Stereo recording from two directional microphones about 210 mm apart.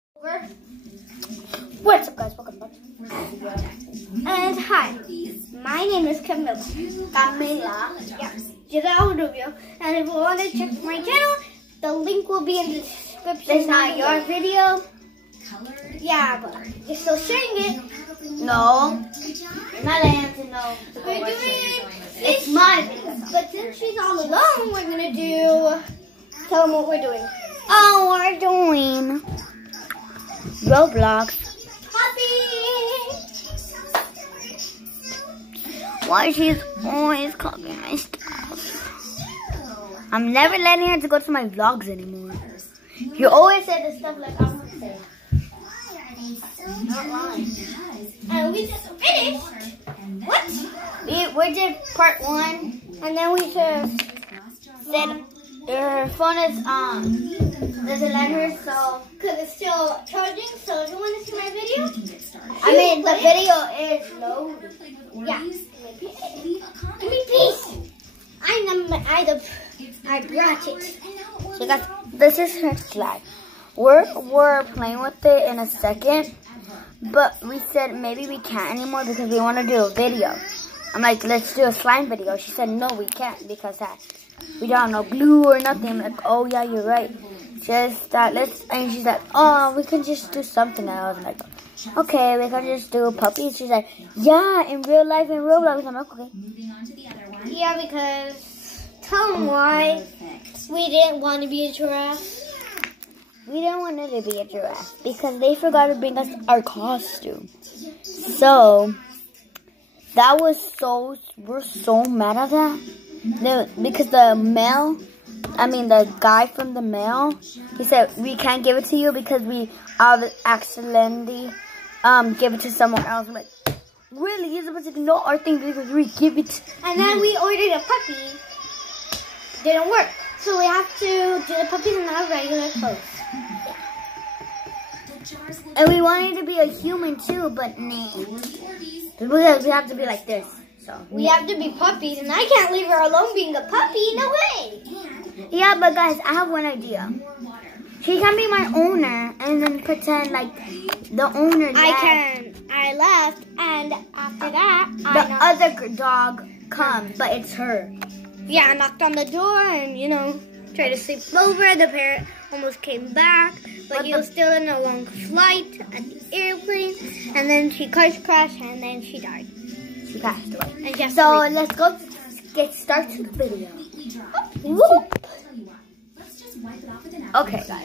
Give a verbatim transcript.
What's up, guys? Welcome back to my video. And hi, my name is Camilla. Camilla. Yeah, Giselle Rubio. And if you want to check my channel, the link will be in the description. It's not your video. Yeah, but you're still sharing it. No. I'm not allowed to know. We're doing it's my video. But since she's all alone, we're gonna do. Tell them what we're doing. Oh, we're doing Roblox. Why she's always copying my stuff? I'm never letting her to go to my vlogs anymore. You always say the stuff like I want to say. Not lying. And we just finished. What? We we did part one, and then we just said her phone is um doesn't let her, so because it's still charging. So if you want to see my video, I mean the video is low. Yeah. Give me peace. I number I the I brought it. So guys, this is her slide. We're we're playing with it in a second, but we said maybe we can't anymore because we want to do a video. I'm like, let's do a slime video. She said no, we can't because that we don't have no glue or nothing. I'm like, oh yeah, you're right. Just that let's and she's like, oh, we can just do something. And I was like, okay, we can just do puppies. She's like, yeah, in real life in Roblox. I'm like, okay. Yeah, because tell them why we didn't want to be a giraffe. We didn't want it to be a giraffe because they forgot to bring us our costume. So that was so we're so mad at that. The, because the male, I mean the guy from the mail, he said we can't give it to you because we accidentally um give it to someone else. I'm like, really? You're supposed to know our thing because we give it. And then we ordered a puppy. Didn't work, so we have to do the puppies in our regular clothes. Yeah. And we wanted to be a human too, but nah. Because we have to be like this. So we have to be puppies, and I can't leave her alone being a puppy. No way. Yeah, but guys, I have one idea. She can be my owner, and then pretend like the owner. Dad. I can. I left, and after that, the I other dog comes, but it's her. Yeah, I knocked on the door, and you know, tried to sleep over. The parrot almost came back, but, but he was still in a long flight at the airplane, and then she car crashed, and then she died. She passed away. And so let's go get started to the video. Whoop. Okay, guys.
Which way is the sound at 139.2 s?
10° left (ahead or behind).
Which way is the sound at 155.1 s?
10° left (ahead or behind).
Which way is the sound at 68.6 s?
25° right (ahead or behind).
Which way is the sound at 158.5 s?
35° right (ahead or behind).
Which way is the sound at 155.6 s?
10° left (ahead or behind).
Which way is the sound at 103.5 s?
5° left (ahead or behind).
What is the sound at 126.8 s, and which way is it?
A woman's voice, 10° right (ahead or behind).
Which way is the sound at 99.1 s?
5° right (ahead or behind).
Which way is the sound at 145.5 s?
5° left (ahead or behind).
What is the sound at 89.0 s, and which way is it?
A woman's voice, 10° left (ahead or behind).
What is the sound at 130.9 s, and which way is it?
A child's voice, 40° left (ahead or behind).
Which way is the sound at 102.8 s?
Centre (ahead or behind).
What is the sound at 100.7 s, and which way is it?
Speech, 25° right (ahead or behind).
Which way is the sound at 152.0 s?
35° right (ahead or behind).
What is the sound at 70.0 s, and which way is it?
A child's voice, 35° right (ahead or behind).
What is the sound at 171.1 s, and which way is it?
A woman's voice, 15° left (ahead or behind).